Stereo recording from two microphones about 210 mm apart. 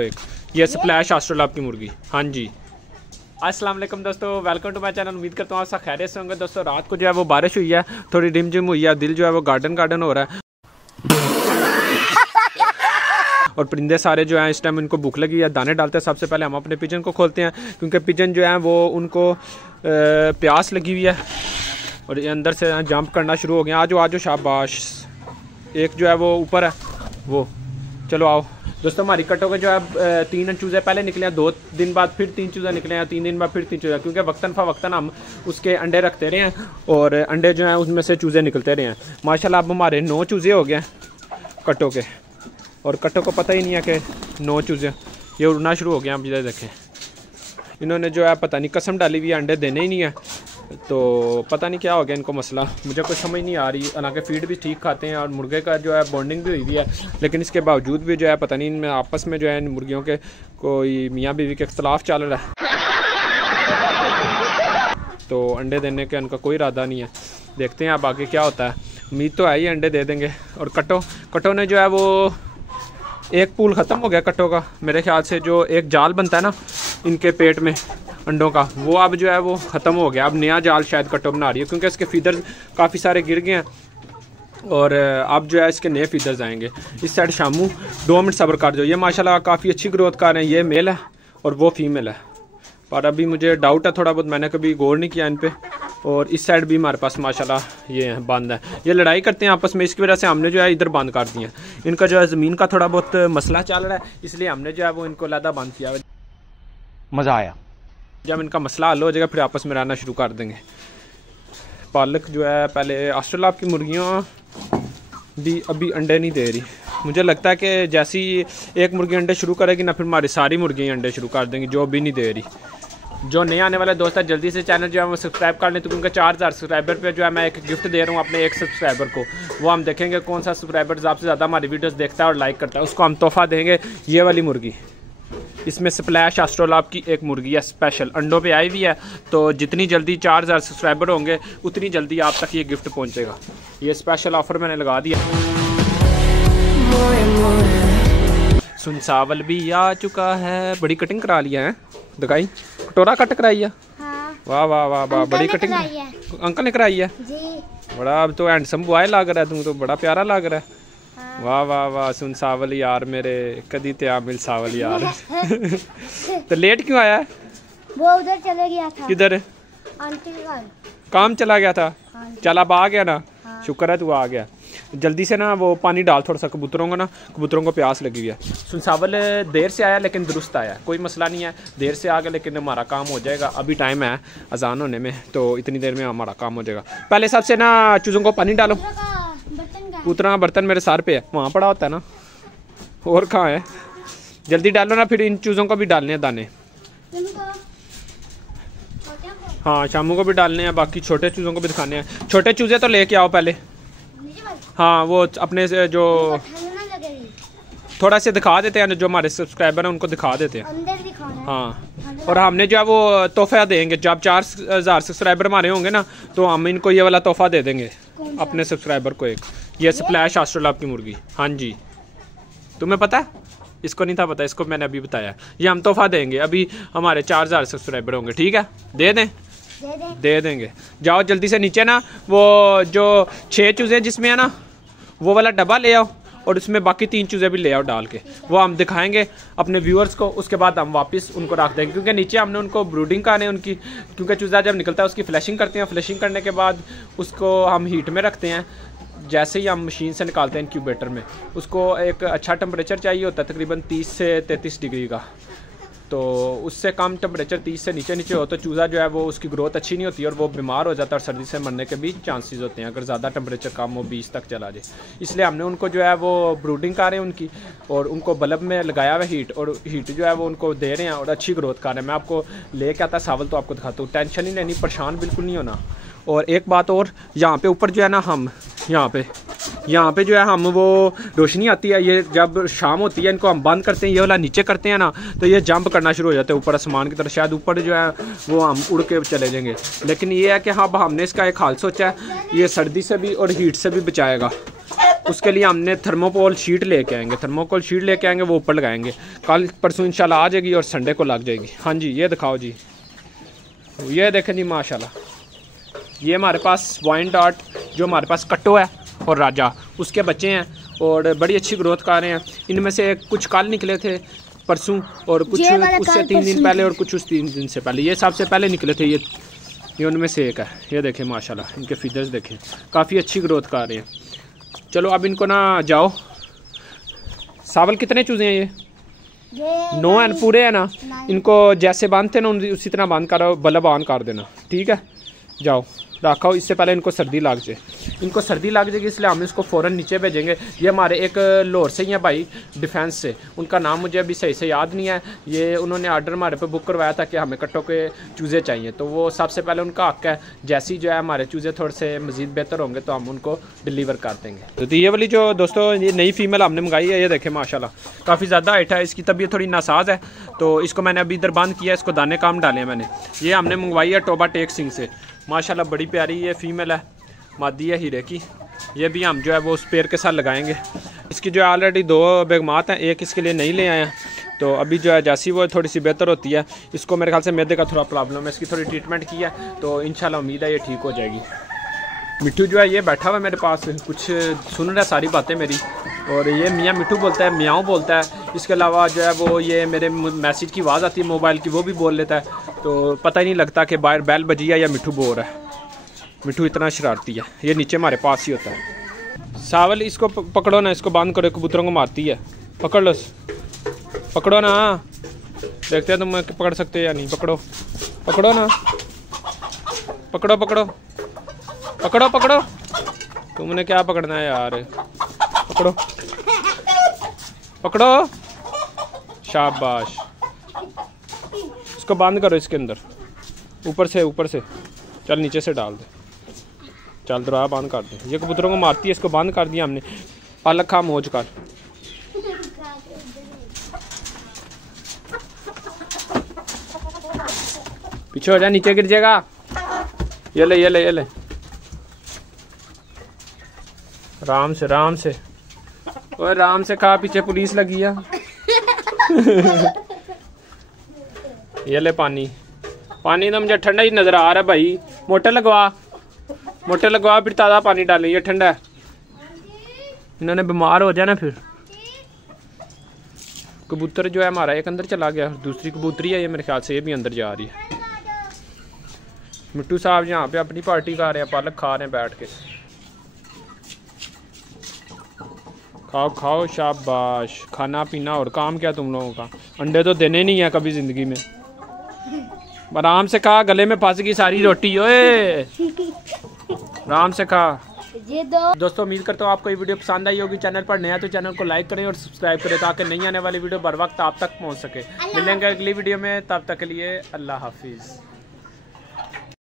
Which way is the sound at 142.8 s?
5° left (ahead or behind).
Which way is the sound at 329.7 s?
15° left (ahead or behind).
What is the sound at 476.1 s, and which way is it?
Speech, 5° left (ahead or behind).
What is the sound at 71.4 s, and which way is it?
Speech, centre (ahead or behind).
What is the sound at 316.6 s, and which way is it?
Speech, centre (ahead or behind).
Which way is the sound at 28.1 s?
5° left (ahead or behind).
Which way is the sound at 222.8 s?
Centre (ahead or behind).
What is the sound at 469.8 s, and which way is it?
Speech, centre (ahead or behind).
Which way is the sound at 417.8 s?
5° left (ahead or behind).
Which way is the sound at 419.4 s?
5° left (ahead or behind).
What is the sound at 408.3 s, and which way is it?
Speech, 20° left (ahead or behind).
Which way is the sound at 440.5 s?
5° right (ahead or behind).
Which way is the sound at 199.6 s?
10° left (ahead or behind).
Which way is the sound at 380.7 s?
10° left (ahead or behind).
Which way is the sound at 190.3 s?
Centre (ahead or behind).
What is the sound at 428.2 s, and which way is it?
A man's voice, 5° left (ahead or behind).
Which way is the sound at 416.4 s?
55° right (ahead or behind).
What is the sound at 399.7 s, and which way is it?
Speech, centre (ahead or behind).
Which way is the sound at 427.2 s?
5° left (ahead or behind).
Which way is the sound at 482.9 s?
Centre (ahead or behind).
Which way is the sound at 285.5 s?
5° left (ahead or behind).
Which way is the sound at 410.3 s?
Centre (ahead or behind).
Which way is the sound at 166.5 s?
5° right (ahead or behind).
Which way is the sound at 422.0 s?
10° right (ahead or behind).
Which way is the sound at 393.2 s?
5° right (ahead or behind).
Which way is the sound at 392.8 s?
20° left (ahead or behind).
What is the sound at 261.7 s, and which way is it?
Speech, 5° left (ahead or behind).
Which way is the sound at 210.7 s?
10° left (ahead or behind).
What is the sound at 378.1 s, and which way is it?
Speech, 10° left (ahead or behind).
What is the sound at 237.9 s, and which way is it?
Speech, centre (ahead or behind).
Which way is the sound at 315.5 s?
35° left (ahead or behind).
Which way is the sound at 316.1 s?
50° left (ahead or behind).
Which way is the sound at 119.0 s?
Centre (ahead or behind).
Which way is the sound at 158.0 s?
Centre (ahead or behind).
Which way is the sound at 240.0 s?
10° left (ahead or behind).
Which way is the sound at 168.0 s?
10° left (ahead or behind).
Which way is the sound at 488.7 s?
20° left (ahead or behind).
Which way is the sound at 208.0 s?
Centre (ahead or behind).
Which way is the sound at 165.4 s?
Centre (ahead or behind).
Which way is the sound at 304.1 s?
5° left (ahead or behind).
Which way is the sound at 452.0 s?
Centre (ahead or behind).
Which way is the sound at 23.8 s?
5° left (ahead or behind).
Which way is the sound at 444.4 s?
10° right (ahead or behind).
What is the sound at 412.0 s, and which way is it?
Speech, 5° left (ahead or behind).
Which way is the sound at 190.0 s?
Centre (ahead or behind).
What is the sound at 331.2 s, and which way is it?
Speech, centre (ahead or behind).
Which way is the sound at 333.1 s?
10° left (ahead or behind).